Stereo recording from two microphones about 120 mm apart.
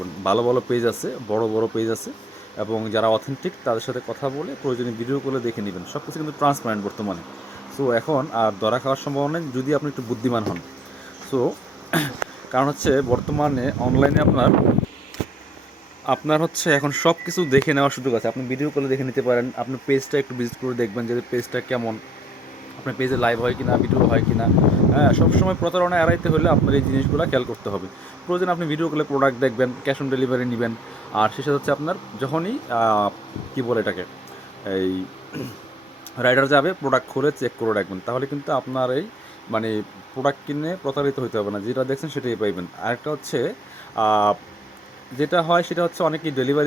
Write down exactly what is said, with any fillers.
ভালো ভালো পেজ আছে, বড় বড় পেজ আছে, এবং যারা অথেন্টিক তাদের সাথে কথা বলে প্রয়োজনীয় ভিডিও করে দেখে নেবেন। সব কিছু কিন্তু ট্রান্সপারেন্ট বর্তমানে। সো এখন আর ধরা খাওয়ার সম্ভাবনা নেই যদি আপনি একটু বুদ্ধিমান হন। সো কারণ হচ্ছে বর্তমানে অনলাইনে আপনার আপনার হচ্ছে এখন সব কিছু দেখে নেওয়ার সুযোগ আছে। আপনি ভিডিও কলে দেখে নিতে পারেন, আপনি পেজটা একটু ভিজিট করে দেখবেন যে পেজটা কেমন, আপনার পেজে লাইভ হয় কিনা, ভিডিও হয় কিনা। হ্যাঁ, সবসময় প্রতারণা এড়াইতে হলে আপনার এই জিনিসগুলো খেয়াল করতে হবে। প্রয়োজন আপনি ভিডিও কলে প্রোডাক্ট দেখবেন, ক্যাশ অন ডেলিভারি নেবেন। আর শেষে হচ্ছে আপনার যখনই কী বলে এটাকে এই রাইডার যাবে প্রোডাক্ট খুলে চেক করে রাখবেন, তাহলে কিন্তু আপনার এই মানে প্রোডাক্ট কিনে প্রতারিত হতে হবে না, যেটা দেখছেন সেটাই পাইবেন। আরেকটা হচ্ছে যেটা হয় সেটা হচ্ছে অনেকেই ডেলিভারি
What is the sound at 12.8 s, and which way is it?
Speech, 10° left (ahead or behind).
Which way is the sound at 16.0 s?
10° left (ahead or behind).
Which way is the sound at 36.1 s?
20° left (ahead or behind).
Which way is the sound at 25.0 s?
10° left (ahead or behind).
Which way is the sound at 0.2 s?
15° left (ahead or behind).